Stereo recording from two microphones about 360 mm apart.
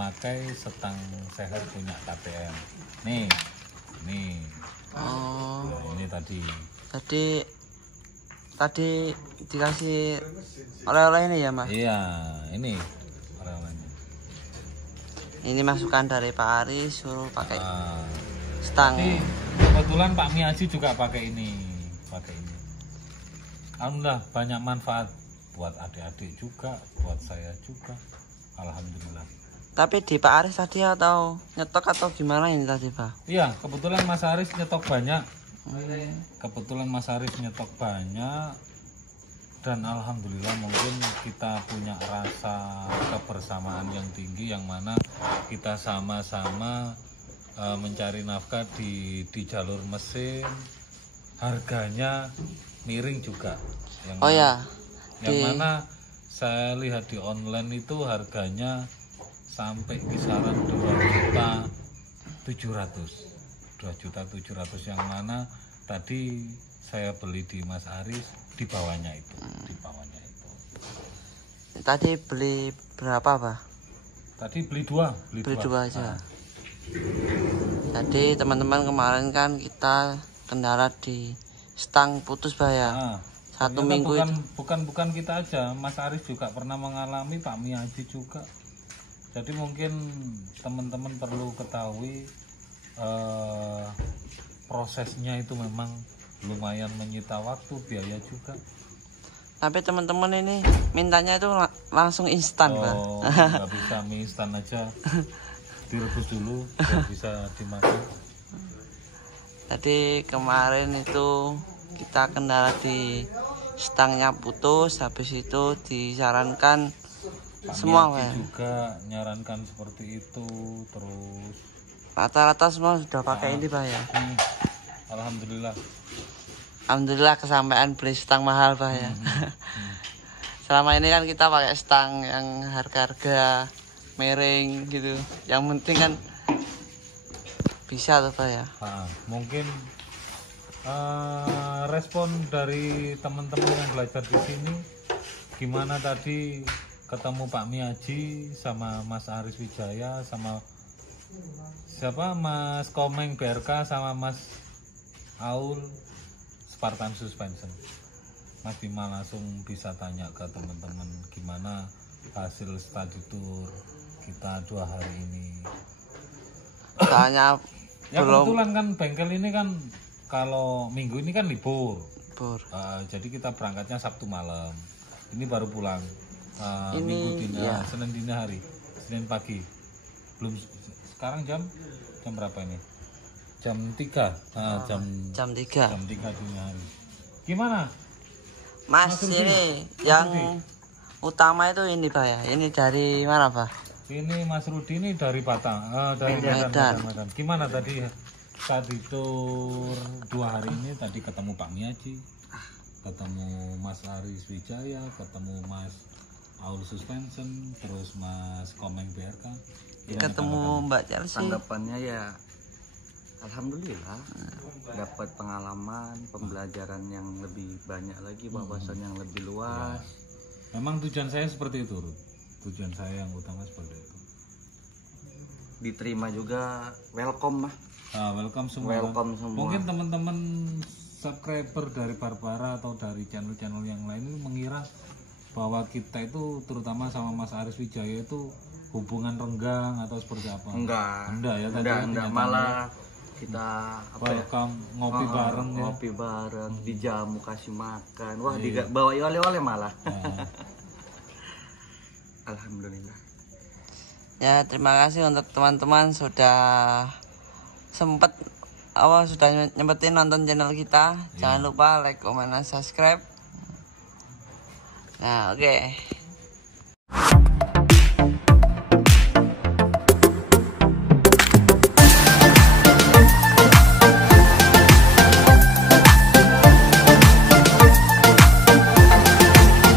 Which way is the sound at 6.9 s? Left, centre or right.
Centre.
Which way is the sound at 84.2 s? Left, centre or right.
Centre.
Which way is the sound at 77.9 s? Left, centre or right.
Centre.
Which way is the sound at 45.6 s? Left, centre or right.
Centre.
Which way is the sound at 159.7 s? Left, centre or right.
Centre.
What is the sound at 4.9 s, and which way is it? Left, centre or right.
Speech, centre.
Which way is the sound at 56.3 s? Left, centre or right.
Centre.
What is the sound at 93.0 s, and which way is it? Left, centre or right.
A man's voice, centre.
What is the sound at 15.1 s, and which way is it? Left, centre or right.
Speech, centre.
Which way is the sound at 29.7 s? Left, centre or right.
Centre.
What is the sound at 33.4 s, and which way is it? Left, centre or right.
Speech, centre.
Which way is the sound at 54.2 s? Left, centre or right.
Centre.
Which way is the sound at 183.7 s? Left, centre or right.
Centre.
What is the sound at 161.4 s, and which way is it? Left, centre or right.
Speech, centre.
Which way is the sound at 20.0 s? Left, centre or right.
Centre.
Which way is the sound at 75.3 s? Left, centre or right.
Centre.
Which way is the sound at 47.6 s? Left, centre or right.
Centre.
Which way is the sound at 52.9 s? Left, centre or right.
Centre.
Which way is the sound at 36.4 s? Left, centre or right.
Right.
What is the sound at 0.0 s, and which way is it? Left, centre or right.
Speech, centre.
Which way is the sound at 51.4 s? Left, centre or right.
Centre.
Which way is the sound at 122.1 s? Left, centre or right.
Centre.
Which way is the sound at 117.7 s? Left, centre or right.
Centre.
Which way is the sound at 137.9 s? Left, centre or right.
Centre.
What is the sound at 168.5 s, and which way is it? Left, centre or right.
Speech, centre.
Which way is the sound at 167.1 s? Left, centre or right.
Centre.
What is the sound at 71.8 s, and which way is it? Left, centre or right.
A man's voice, centre.